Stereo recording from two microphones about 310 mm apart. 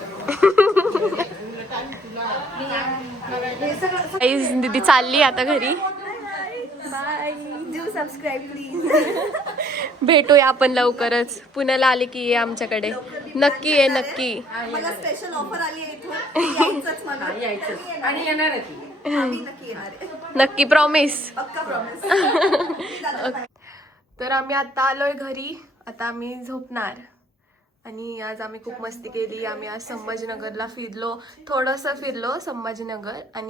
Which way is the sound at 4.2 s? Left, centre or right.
Centre.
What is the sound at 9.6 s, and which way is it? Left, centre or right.
Chuckle, right.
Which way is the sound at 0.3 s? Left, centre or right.
Centre.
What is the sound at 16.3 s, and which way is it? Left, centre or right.
A woman's voice, centre.